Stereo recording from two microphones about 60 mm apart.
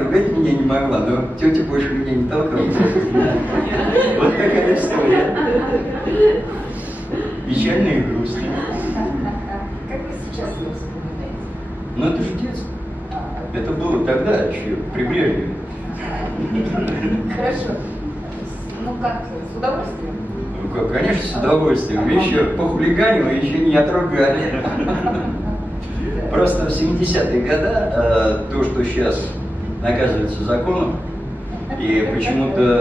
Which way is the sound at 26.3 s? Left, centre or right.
Right.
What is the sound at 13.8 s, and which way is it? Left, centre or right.
A woman's voice, right.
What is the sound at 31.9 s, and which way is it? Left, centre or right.
A man's voice, right.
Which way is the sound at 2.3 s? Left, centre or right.
Right.